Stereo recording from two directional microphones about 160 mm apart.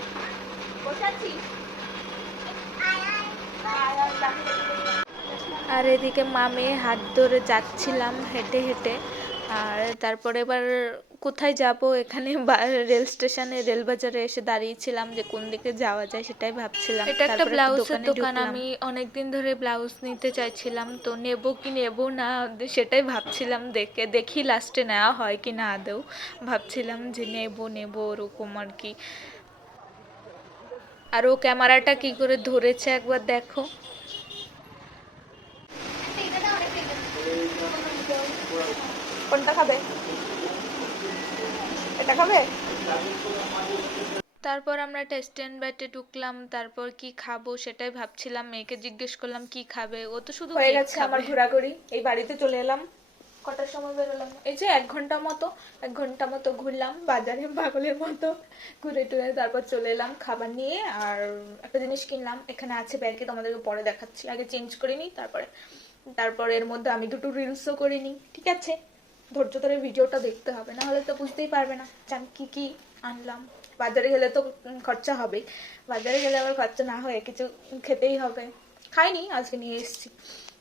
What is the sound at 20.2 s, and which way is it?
Speech, centre (ahead or behind).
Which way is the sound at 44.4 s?
Centre (ahead or behind).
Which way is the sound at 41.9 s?
20° left (ahead or behind).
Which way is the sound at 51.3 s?
15° left (ahead or behind).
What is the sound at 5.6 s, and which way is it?
A woman's voice, 15° right (ahead or behind).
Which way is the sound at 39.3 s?
20° left (ahead or behind).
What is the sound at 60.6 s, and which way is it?
A woman's voice, 20° left (ahead or behind).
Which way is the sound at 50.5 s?
15° left (ahead or behind).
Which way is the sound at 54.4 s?
10° left (ahead or behind).